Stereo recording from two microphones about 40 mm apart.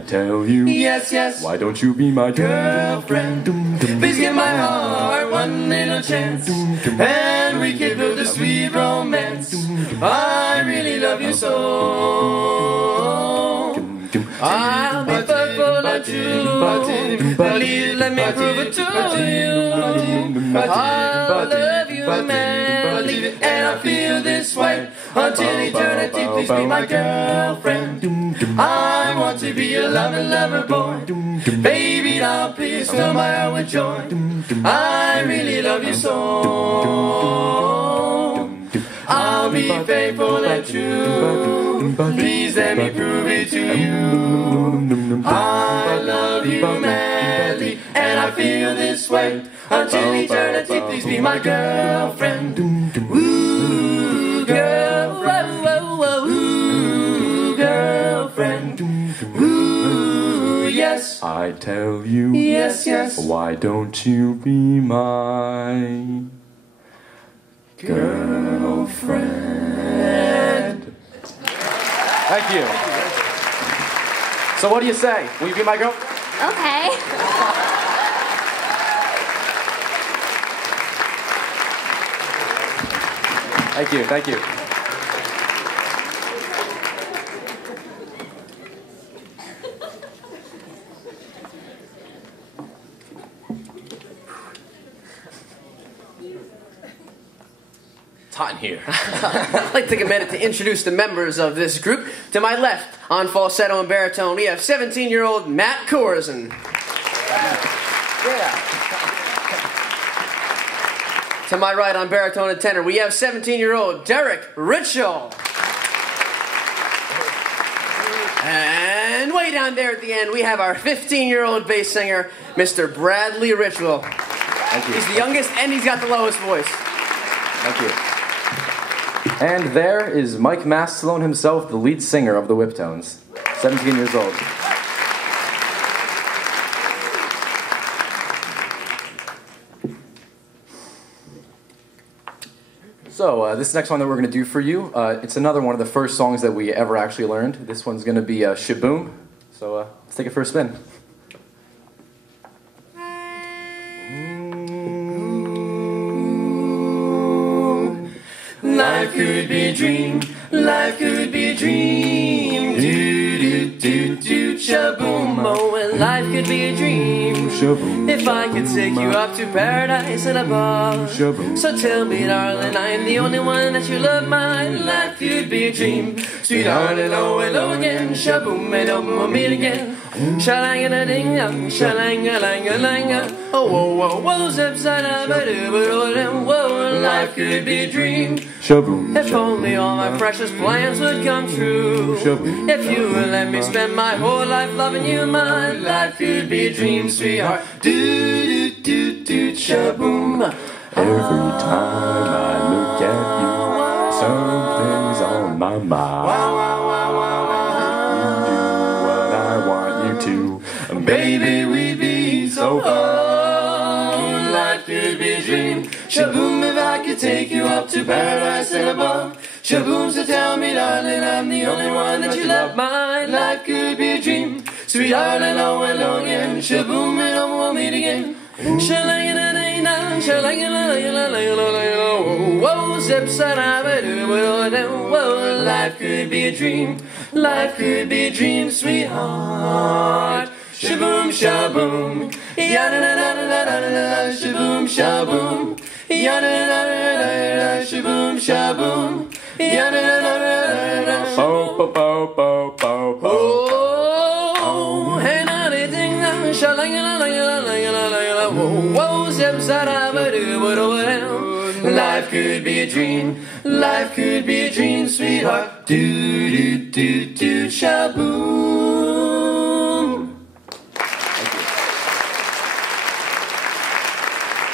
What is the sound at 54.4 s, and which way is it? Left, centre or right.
Music, centre.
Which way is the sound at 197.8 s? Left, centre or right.
Right.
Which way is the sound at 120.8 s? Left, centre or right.
Centre.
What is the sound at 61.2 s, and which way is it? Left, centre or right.
Speech, centre.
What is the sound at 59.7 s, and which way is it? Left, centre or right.
Music, centre.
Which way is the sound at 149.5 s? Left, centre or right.
Centre.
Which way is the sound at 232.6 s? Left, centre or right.
Centre.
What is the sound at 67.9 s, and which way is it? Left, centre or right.
Speech, centre.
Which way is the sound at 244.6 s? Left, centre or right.
Centre.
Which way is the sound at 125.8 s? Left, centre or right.
Centre.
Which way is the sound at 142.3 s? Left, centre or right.
Right.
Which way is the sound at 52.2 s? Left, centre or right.
Centre.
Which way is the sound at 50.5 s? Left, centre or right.
Centre.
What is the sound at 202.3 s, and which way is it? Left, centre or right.
Music, centre.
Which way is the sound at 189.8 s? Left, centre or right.
Centre.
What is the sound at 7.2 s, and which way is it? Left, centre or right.
Male singing, centre.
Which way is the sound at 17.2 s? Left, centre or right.
Centre.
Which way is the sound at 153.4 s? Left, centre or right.
Left.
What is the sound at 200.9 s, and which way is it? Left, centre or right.
A capella, centre.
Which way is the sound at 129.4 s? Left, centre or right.
Centre.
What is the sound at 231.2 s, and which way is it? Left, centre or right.
Music, centre.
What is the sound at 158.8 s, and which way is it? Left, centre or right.
A capella, centre.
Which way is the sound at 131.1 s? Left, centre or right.
Right.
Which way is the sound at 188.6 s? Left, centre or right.
Centre.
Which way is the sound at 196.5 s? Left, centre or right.
Centre.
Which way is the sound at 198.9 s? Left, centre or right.
Centre.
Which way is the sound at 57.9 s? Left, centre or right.
Centre.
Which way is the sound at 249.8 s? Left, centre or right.
Centre.